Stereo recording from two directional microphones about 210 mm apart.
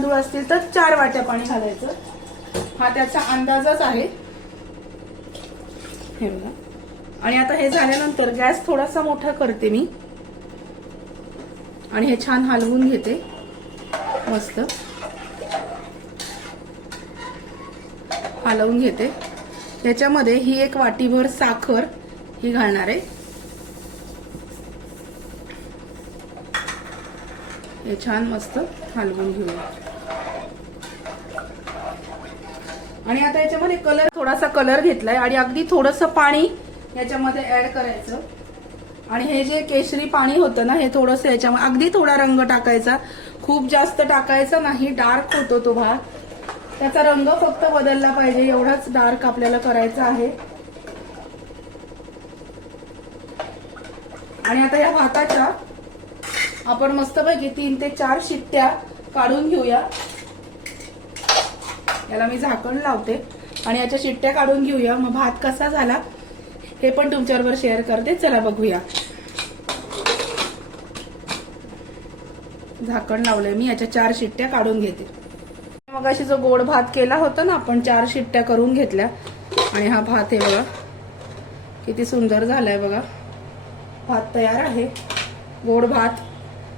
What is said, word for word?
तांदूळ असतील तर चार वाट्या पाणी घालायचं. हा त्याचा अंदाजच आहे. हे बघा. आणि आता हे झाल्यानंतर गॅस थोडासा मोठा करते मी आणि हे छान हलवून घेते मस्त हलवून घेते. याच्यामध्ये ही एक वाटीभर साखर ही घालणार आहे. हे छान मस्त हलवून घेऊया. आणि आता याच्यामध्ये कलर थोडासा कलर घेतलाय आणि अगदी थोडंसं पाणी याच्यामध्ये ऍड करायचं. आणि हे जे केशरी पाणी होतं ना हे थोडंसं याच्यामध्ये अगदी थोडा रंग टाकायचा, खूप जास्त टाकायचा नाही, डार्क होतो तो भात. त्याचा रंग फक्त बदलला पाहिजे एवढाच डार्क आपल्याला करायचा आहे. आणि आता या भाताच्या आपण मस्तपैकी तीन ते चार शिट्ट्या काढून घेऊया. याला मी झाकण लावते आणि याच्या शिट्ट्या काढून घेऊया. मग भात कसा झाला हे पण तुमच्याबरोबर शेअर करते. चला बघूया. झाकण लावलंय मी, याच्या चार शिट्ट्या काढून घेते. मग अशी जो गोड भात केला होता ना आपण चार शिट्ट्या करून घेतल्या आणि हा भात आहे बघा किती सुंदर झालाय बघा. भात तयार आहे, गोड भात.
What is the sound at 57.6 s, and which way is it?
A woman's voice, 15° left (ahead or behind).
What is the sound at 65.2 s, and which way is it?
A woman's voice, 35° right (ahead or behind).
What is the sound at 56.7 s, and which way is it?
A woman's voice, 55° left (ahead or behind).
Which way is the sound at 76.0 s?
15° left (ahead or behind).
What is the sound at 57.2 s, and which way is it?
A woman's voice, 45° left (ahead or behind).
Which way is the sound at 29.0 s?
55° right (ahead or behind).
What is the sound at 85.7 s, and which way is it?
A woman's voice, 40° left (ahead or behind).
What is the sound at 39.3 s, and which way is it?
A woman's voice, 25° left (ahead or behind).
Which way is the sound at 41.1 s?
55° left (ahead or behind).